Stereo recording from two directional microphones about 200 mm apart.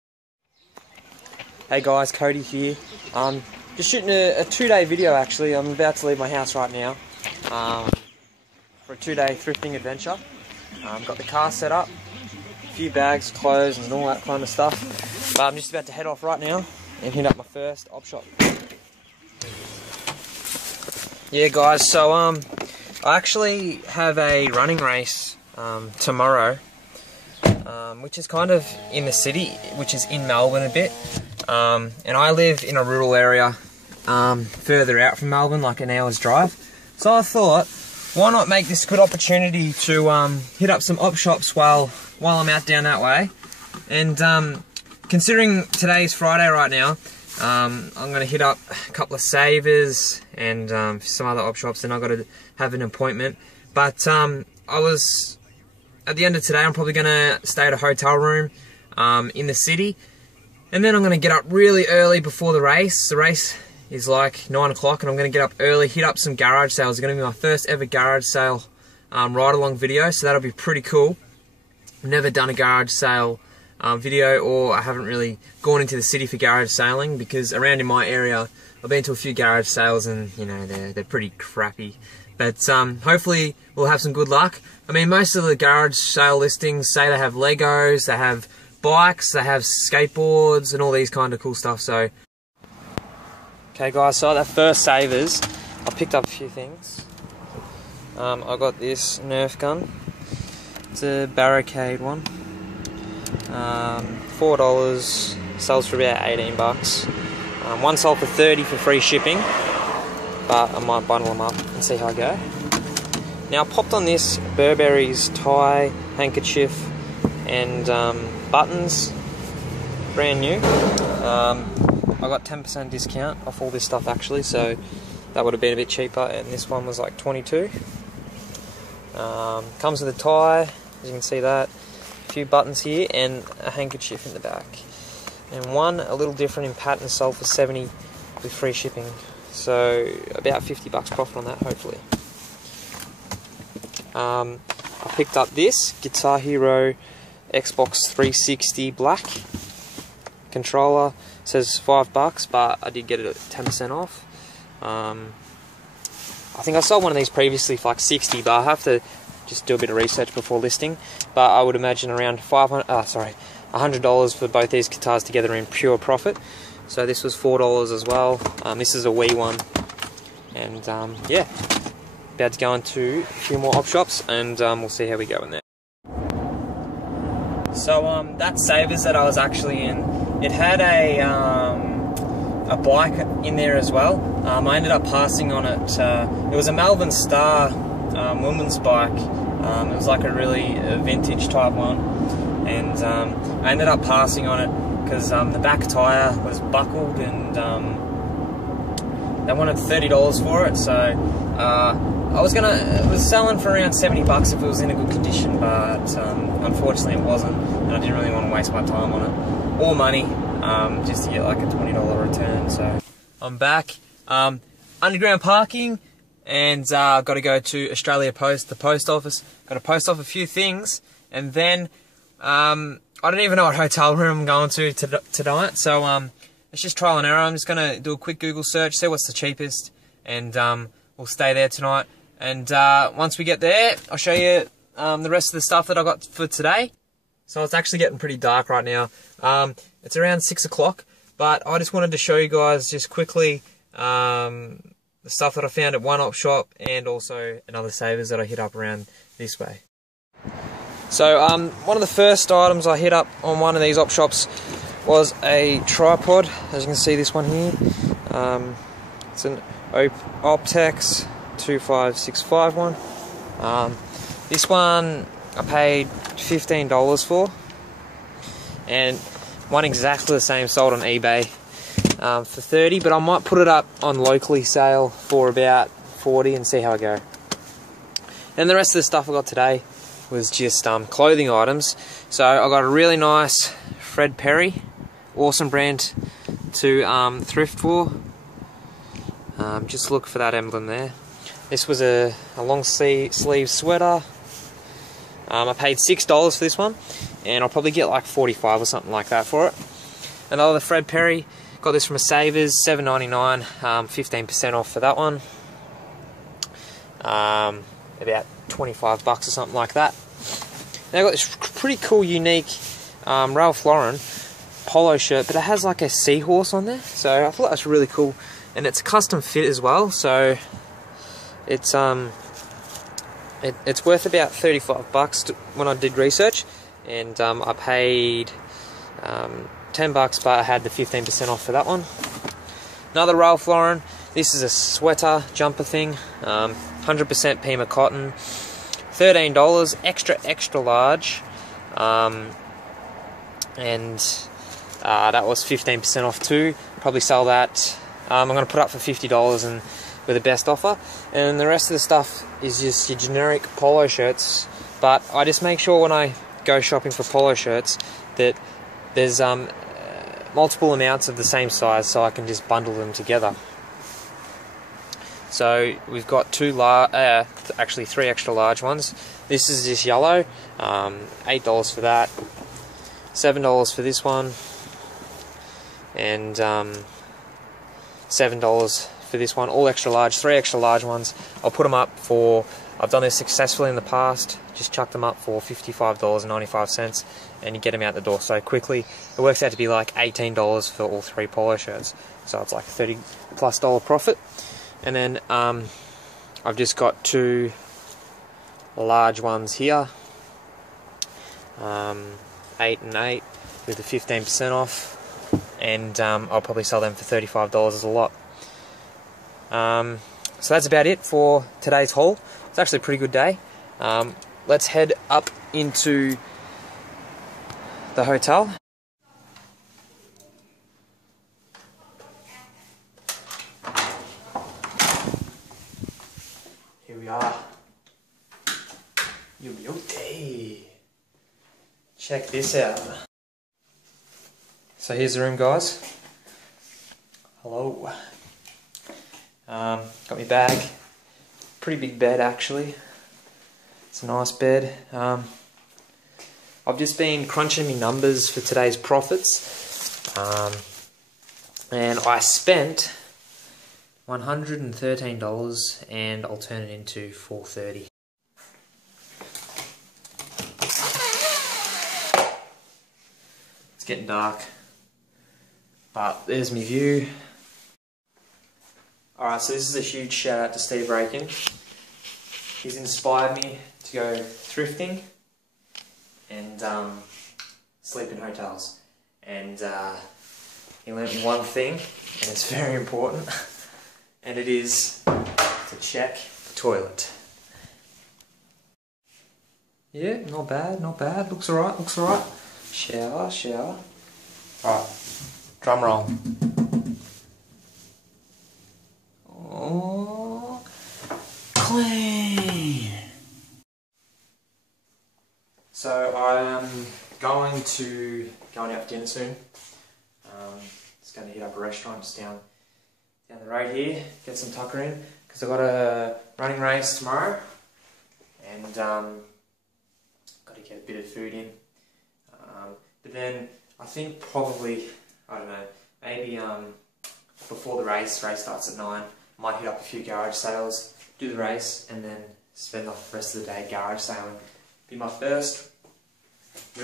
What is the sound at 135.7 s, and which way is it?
Speech, 5° left (ahead or behind).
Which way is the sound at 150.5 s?
5° left (ahead or behind).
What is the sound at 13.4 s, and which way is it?
Speech, 20° right (ahead or behind).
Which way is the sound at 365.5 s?
Centre (ahead or behind).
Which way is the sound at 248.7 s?
Centre (ahead or behind).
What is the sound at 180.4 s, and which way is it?
Speech, centre (ahead or behind).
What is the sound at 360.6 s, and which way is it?
Speech, 10° right (ahead or behind).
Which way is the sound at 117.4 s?
Centre (ahead or behind).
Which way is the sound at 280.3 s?
5° right (ahead or behind).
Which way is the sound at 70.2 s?
Centre (ahead or behind).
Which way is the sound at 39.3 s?
5° left (ahead or behind).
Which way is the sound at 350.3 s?
5° right (ahead or behind).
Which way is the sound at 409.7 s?
Centre (ahead or behind).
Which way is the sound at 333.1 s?
Centre (ahead or behind).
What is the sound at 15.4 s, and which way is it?
Speech, centre (ahead or behind).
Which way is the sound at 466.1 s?
Centre (ahead or behind).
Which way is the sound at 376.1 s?
5° right (ahead or behind).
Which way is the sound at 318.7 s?
Centre (ahead or behind).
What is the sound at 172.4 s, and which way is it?
Speech, 5° right (ahead or behind).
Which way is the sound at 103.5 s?
Centre (ahead or behind).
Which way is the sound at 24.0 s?
5° right (ahead or behind).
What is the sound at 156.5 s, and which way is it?
Speech, 10° right (ahead or behind).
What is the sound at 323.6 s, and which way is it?
Speech, centre (ahead or behind).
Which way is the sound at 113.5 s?
Centre (ahead or behind).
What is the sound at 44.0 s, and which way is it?
Speech, centre (ahead or behind).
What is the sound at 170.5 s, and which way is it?
Speech, 15° right (ahead or behind).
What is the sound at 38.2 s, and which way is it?
Speech, 5° left (ahead or behind).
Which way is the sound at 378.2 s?
Centre (ahead or behind).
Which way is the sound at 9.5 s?
Centre (ahead or behind).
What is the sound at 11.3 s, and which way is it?
Speech, 10° left (ahead or behind).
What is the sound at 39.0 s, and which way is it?
Speech, 15° left (ahead or behind).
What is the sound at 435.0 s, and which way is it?
Speech, 5° right (ahead or behind).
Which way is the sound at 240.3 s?
5° right (ahead or behind).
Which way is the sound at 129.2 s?
5° right (ahead or behind).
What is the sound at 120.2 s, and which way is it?
Speech, 5° left (ahead or behind).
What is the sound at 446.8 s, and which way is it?
A man's voice, 10° right (ahead or behind).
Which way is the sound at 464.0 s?
5° right (ahead or behind).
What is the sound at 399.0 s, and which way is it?
Speech, centre (ahead or behind).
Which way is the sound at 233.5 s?
Centre (ahead or behind).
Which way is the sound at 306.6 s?
Centre (ahead or behind).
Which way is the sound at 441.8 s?
5° left (ahead or behind).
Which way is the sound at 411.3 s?
20° left (ahead or behind).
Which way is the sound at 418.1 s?
Centre (ahead or behind).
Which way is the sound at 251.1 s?
Centre (ahead or behind).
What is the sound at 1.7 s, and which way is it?
Speech, 15° right (ahead or behind).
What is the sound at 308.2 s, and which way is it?
Speech, 10° left (ahead or behind).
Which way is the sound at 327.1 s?
5° right (ahead or behind).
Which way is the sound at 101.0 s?
Centre (ahead or behind).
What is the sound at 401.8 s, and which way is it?
Speech, 5° right (ahead or behind).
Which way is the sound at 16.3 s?
20° right (ahead or behind).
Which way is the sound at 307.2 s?
Centre (ahead or behind).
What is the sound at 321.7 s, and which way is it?
Speech, centre (ahead or behind).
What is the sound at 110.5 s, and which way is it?
Speech, centre (ahead or behind).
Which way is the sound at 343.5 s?
Centre (ahead or behind).